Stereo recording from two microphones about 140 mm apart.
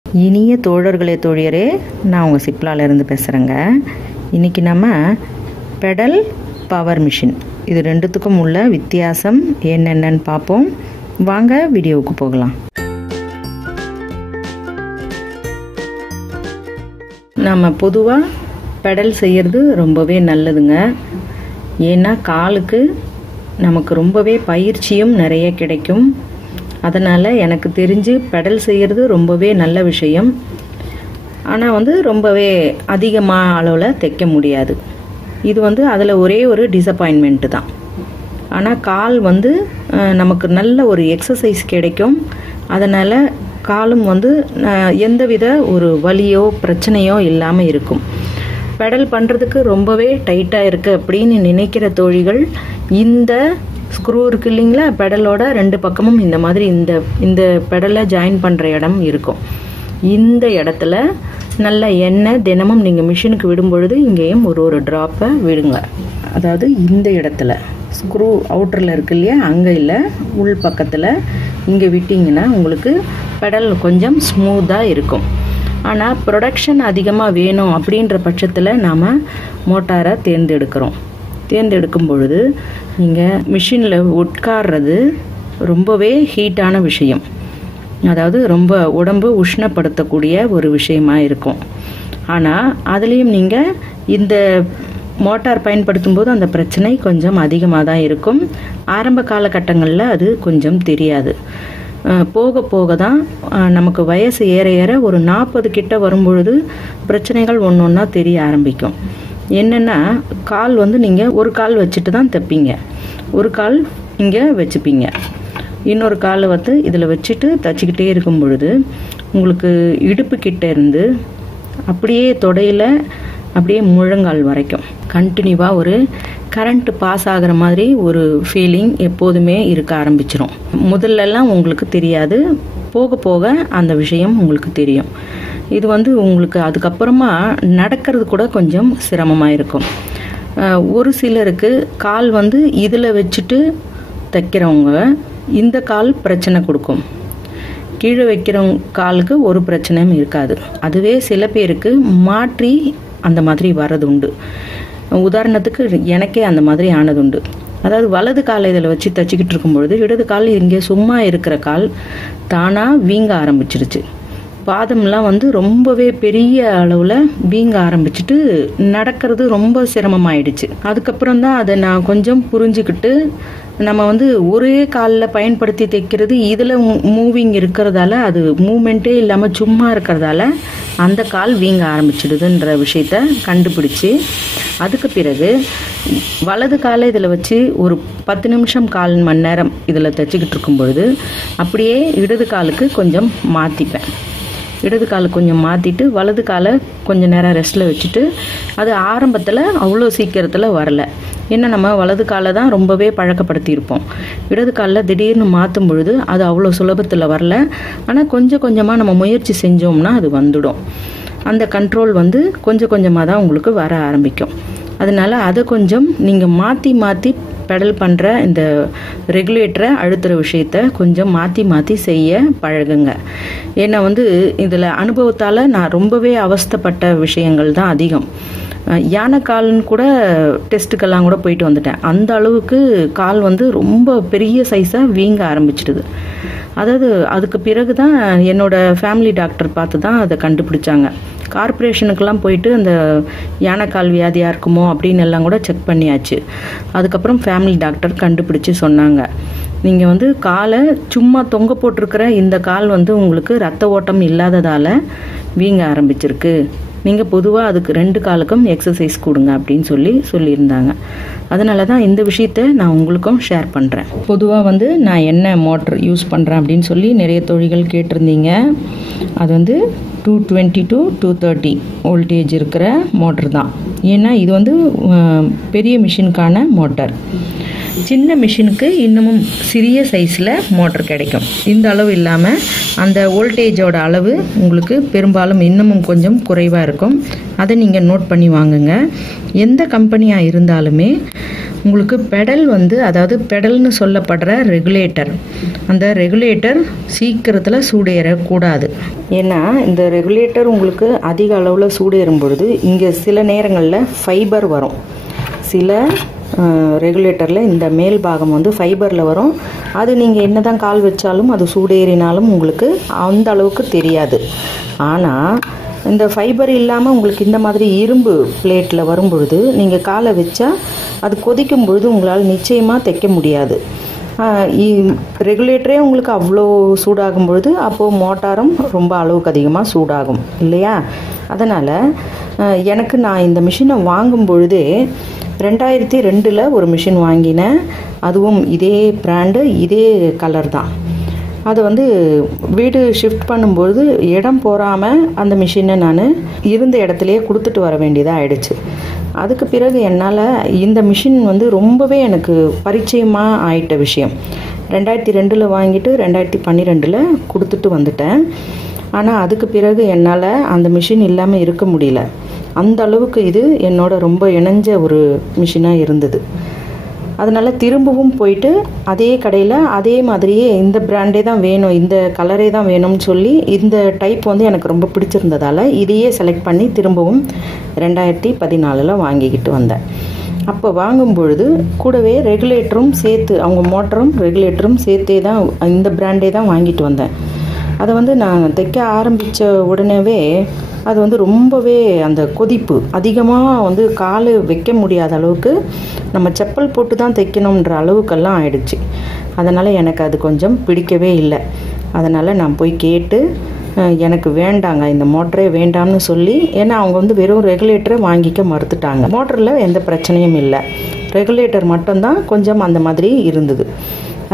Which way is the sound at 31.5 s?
5° left (ahead or behind).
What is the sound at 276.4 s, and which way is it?
Speech, centre (ahead or behind).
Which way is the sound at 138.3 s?
Centre (ahead or behind).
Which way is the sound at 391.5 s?
5° left (ahead or behind).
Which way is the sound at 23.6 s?
5° left (ahead or behind).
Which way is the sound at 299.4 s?
5° left (ahead or behind).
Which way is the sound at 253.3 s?
10° right (ahead or behind).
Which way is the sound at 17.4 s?
Centre (ahead or behind).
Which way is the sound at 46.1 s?
5° left (ahead or behind).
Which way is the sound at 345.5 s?
Centre (ahead or behind).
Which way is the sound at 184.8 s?
5° left (ahead or behind).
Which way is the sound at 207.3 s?
Centre (ahead or behind).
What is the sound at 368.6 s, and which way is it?
A woman's voice, centre (ahead or behind).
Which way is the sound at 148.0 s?
Centre (ahead or behind).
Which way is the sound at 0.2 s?
Centre (ahead or behind).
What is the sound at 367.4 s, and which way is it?
Speech, centre (ahead or behind).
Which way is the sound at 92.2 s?
5° left (ahead or behind).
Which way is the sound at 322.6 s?
Centre (ahead or behind).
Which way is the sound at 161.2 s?
Centre (ahead or behind).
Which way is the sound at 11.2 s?
Centre (ahead or behind).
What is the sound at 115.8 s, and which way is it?
Speech, 5° left (ahead or behind).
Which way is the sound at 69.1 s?
20° left (ahead or behind).